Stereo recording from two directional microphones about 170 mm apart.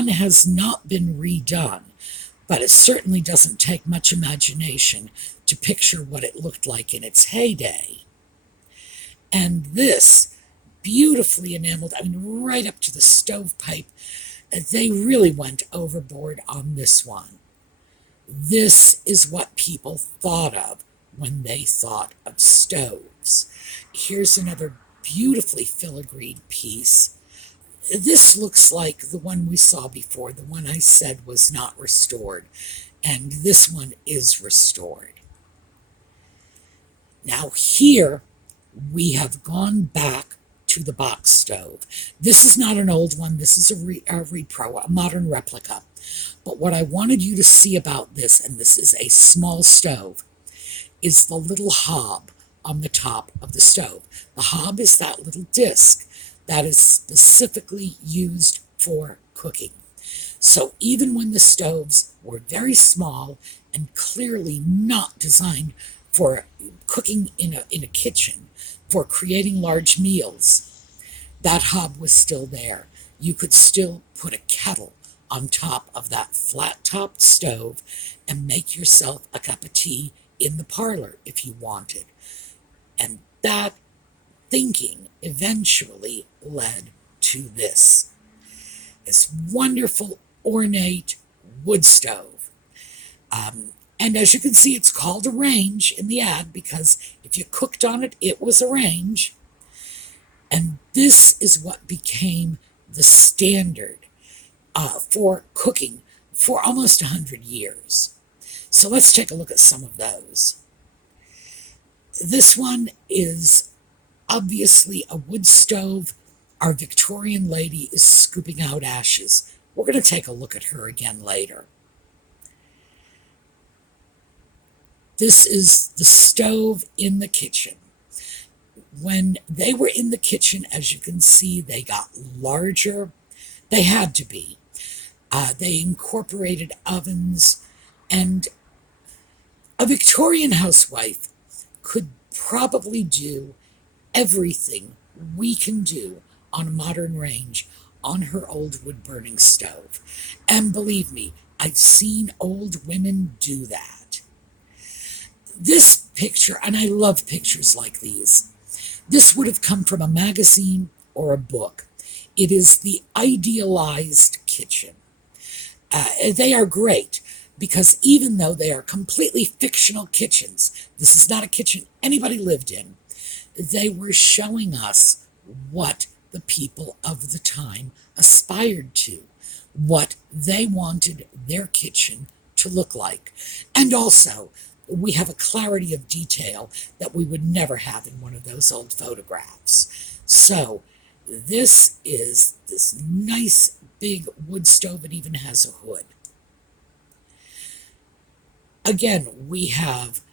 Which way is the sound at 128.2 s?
35° right (ahead or behind).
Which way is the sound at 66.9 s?
40° right (ahead or behind).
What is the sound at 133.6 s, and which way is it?
A man's voice, 40° right (ahead or behind).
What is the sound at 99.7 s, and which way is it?
Owl, 35° right (ahead or behind).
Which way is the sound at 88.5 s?
40° right (ahead or behind).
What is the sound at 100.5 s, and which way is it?
Speech, 35° right (ahead or behind).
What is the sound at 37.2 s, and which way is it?
Speech, 35° right (ahead or behind).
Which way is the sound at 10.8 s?
35° right (ahead or behind).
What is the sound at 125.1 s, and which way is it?
Speech, 35° right (ahead or behind).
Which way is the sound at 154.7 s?
40° right (ahead or behind).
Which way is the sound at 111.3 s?
40° right (ahead or behind).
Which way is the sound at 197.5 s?
40° right (ahead or behind).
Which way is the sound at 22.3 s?
40° right (ahead or behind).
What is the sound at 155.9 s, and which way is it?
Speech, 35° right (ahead or behind).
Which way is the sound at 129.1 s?
35° right (ahead or behind).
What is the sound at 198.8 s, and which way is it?
Speech, 40° right (ahead or behind).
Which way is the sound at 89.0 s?
40° right (ahead or behind).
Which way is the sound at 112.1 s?
40° right (ahead or behind).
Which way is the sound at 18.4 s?
40° right (ahead or behind).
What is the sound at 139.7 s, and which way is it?
A man's voice, 35° right (ahead or behind).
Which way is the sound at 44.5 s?
35° right (ahead or behind).